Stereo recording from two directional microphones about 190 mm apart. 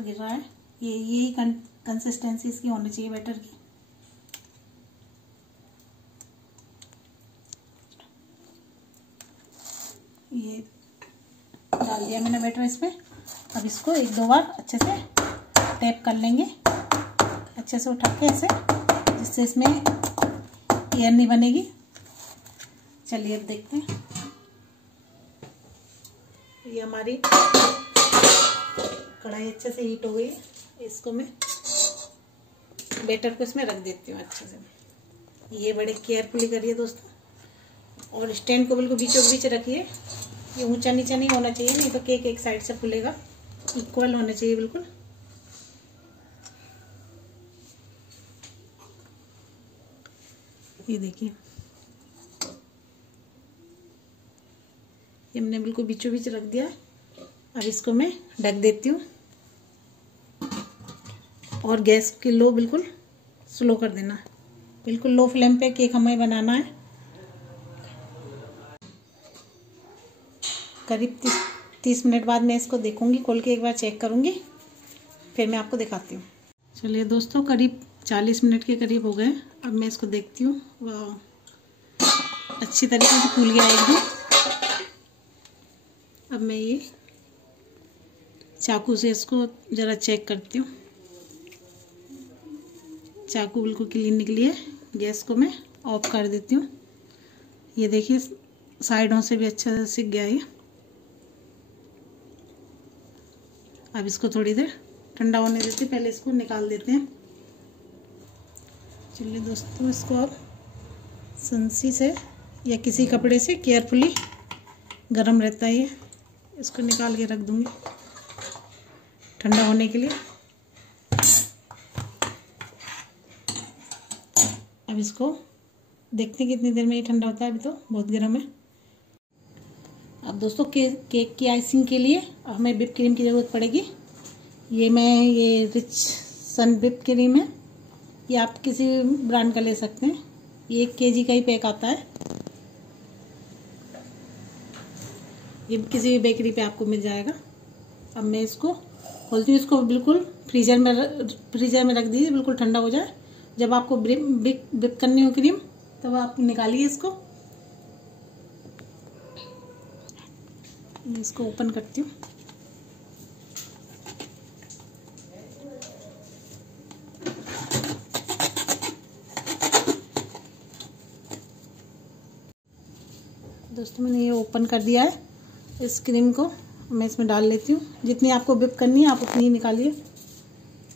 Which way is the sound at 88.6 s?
45° left (ahead or behind).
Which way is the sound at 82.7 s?
50° left (ahead or behind).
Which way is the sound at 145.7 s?
35° left (ahead or behind).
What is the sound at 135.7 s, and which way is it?
A woman's voice, 20° left (ahead or behind).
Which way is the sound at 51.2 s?
55° left (ahead or behind).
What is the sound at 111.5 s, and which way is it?
A woman's voice, 45° left (ahead or behind).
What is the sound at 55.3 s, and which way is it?
Speech, 50° left (ahead or behind).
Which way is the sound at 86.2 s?
45° left (ahead or behind).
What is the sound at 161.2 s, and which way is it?
A woman's voice, 20° left (ahead or behind).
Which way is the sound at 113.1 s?
45° left (ahead or behind).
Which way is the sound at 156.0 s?
40° left (ahead or behind).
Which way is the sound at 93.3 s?
50° left (ahead or behind).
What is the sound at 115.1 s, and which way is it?
Speech, 45° left (ahead or behind).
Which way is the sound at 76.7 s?
60° left (ahead or behind).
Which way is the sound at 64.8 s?
40° left (ahead or behind).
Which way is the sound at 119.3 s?
55° left (ahead or behind).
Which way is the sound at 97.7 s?
55° left (ahead or behind).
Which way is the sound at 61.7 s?
50° left (ahead or behind).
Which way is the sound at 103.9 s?
55° left (ahead or behind).